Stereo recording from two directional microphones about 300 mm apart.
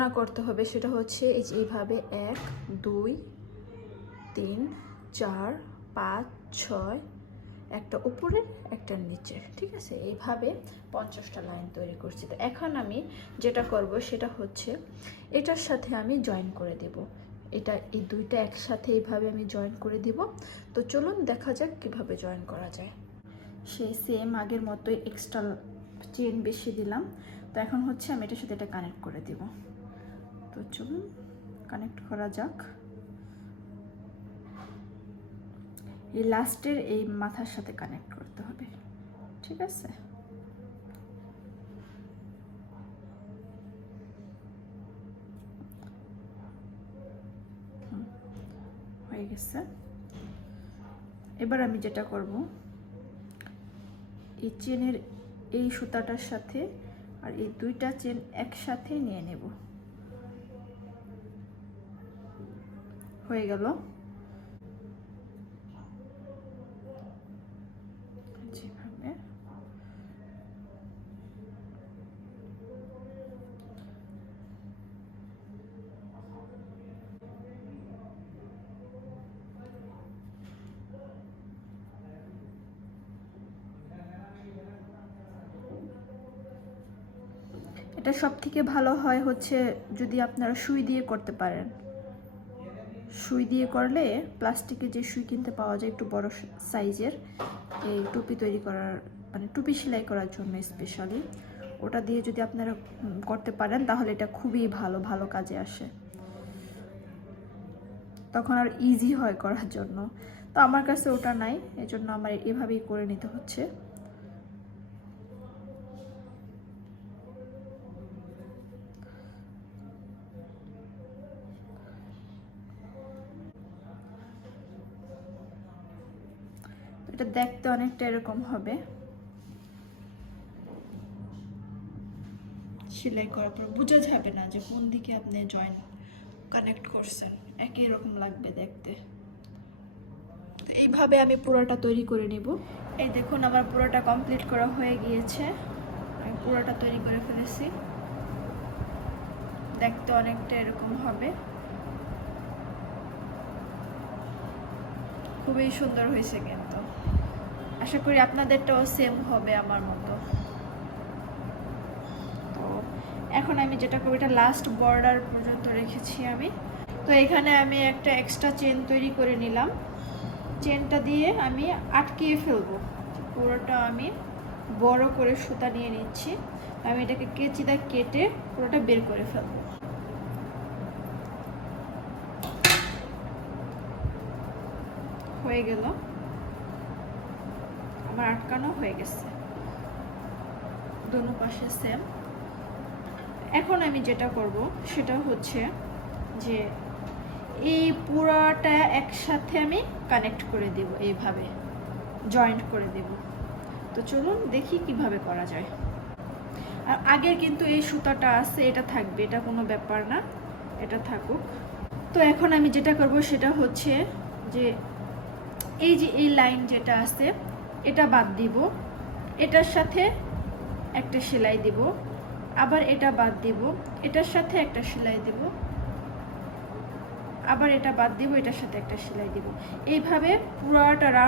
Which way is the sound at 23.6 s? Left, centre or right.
Centre.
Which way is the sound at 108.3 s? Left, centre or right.
Centre.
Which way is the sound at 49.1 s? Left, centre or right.
Centre.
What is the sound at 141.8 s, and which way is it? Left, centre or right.
A woman's voice, centre.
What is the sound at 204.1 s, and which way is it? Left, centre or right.
A woman's voice, right.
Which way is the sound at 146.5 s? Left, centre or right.
Right.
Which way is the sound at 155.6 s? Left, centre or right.
Right.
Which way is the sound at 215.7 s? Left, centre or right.
Right.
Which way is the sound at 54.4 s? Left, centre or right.
Centre.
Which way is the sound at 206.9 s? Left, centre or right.
Right.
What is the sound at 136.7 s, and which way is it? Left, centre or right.
A woman's voice, left.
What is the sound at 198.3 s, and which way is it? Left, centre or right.
A woman's voice, right.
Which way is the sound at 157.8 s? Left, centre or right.
Right.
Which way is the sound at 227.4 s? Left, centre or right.
Right.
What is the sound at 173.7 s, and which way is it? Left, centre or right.
A woman's voice, right.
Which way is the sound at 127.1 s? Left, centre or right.
Centre.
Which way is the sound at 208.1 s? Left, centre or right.
Right.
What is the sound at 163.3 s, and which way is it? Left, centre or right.
A woman's voice, right.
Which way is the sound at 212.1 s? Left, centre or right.
Right.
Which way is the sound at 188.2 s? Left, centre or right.
Right.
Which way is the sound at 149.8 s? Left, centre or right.
Right.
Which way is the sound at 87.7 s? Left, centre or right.
Centre.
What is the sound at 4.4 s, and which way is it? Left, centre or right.
A woman's voice, centre.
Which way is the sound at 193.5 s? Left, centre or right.
Right.